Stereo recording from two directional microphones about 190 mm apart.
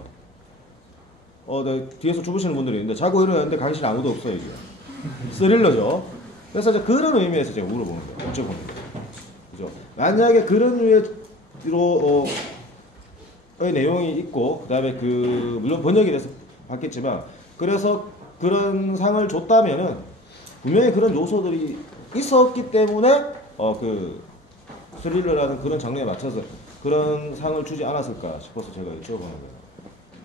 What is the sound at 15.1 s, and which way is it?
A man's voice, 35° left (ahead or behind).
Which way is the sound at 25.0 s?
35° left (ahead or behind).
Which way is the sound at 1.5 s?
30° left (ahead or behind).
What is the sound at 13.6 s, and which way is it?
Speech, 40° left (ahead or behind).